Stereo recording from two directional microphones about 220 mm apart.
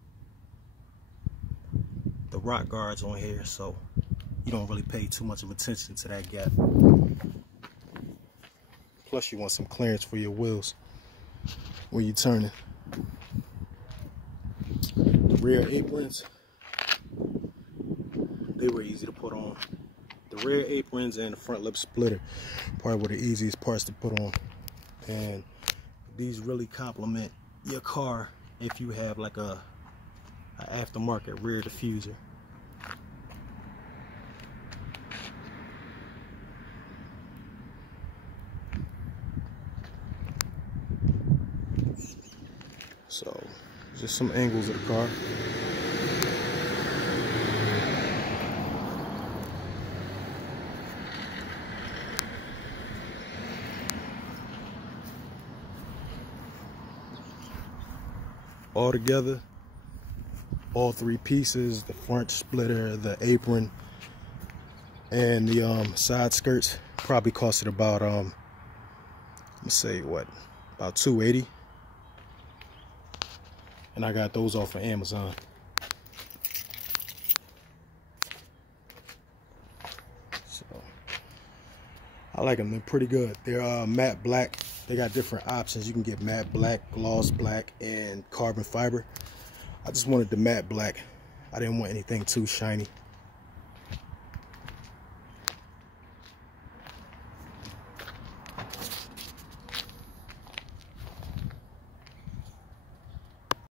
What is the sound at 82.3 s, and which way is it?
Speech, 10° left (ahead or behind).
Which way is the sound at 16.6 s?
10° left (ahead or behind).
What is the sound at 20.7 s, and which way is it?
Speech, 25° left (ahead or behind).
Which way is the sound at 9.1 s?
10° left (ahead or behind).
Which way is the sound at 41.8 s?
15° left (ahead or behind).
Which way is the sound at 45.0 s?
50° left (ahead or behind).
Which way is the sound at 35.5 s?
55° left (ahead or behind).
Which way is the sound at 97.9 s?
5° right (ahead or behind).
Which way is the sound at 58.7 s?
15° left (ahead or behind).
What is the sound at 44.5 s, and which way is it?
Speech, 50° left (ahead or behind).